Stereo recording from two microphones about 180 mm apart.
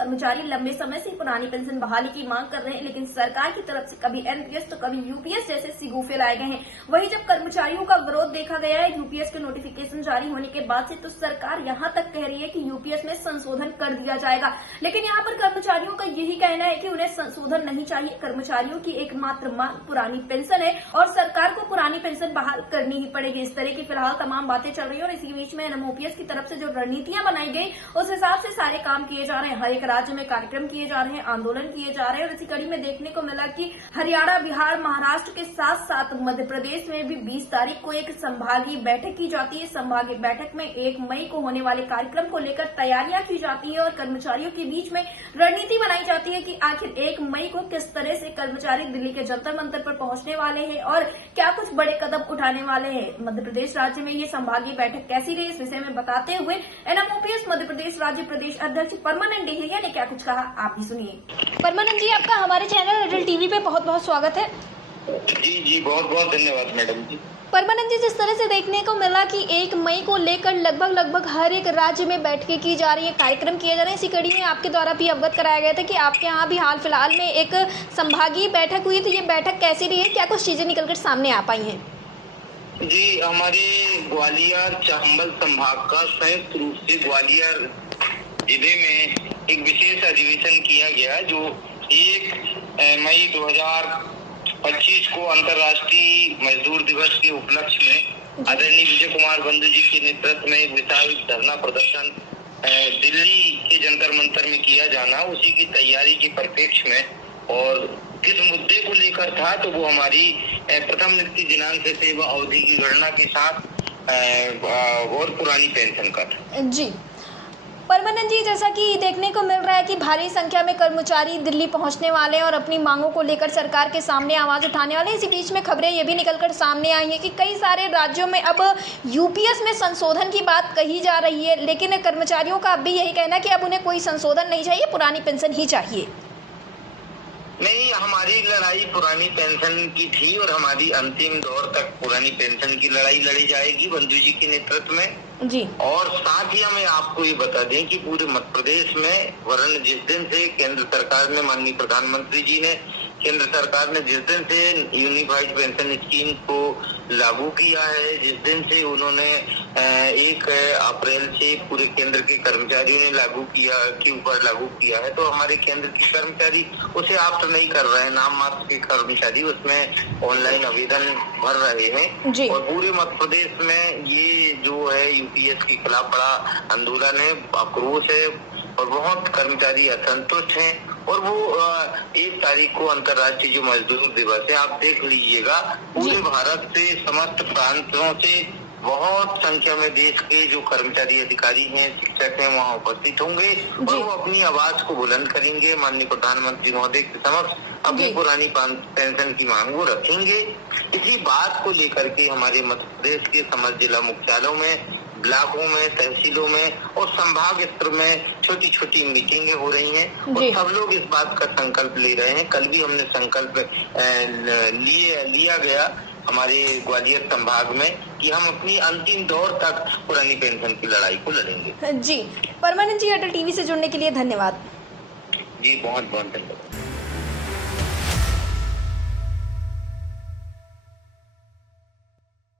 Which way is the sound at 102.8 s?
30° right (ahead or behind).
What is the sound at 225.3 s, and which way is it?
A man's voice, 15° left (ahead or behind).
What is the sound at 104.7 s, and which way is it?
Speech, 15° left (ahead or behind).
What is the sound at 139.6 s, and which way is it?
A man's voice, 20° left (ahead or behind).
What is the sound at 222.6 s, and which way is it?
A woman's voice, 10° right (ahead or behind).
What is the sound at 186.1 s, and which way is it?
A man's voice, 20° left (ahead or behind).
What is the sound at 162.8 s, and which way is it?
A man's voice, 20° left (ahead or behind).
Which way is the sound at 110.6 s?
20° left (ahead or behind).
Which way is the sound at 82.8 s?
15° left (ahead or behind).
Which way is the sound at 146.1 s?
20° left (ahead or behind).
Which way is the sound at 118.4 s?
5° right (ahead or behind).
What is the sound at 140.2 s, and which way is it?
A man's voice, 20° left (ahead or behind).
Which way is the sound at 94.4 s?
10° left (ahead or behind).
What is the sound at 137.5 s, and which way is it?
A man's voice, 20° left (ahead or behind).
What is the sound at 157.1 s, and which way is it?
A man's voice, 20° left (ahead or behind).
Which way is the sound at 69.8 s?
5° left (ahead or behind).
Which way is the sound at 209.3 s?
20° left (ahead or behind).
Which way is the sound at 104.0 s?
15° left (ahead or behind).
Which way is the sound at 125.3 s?
Centre (ahead or behind).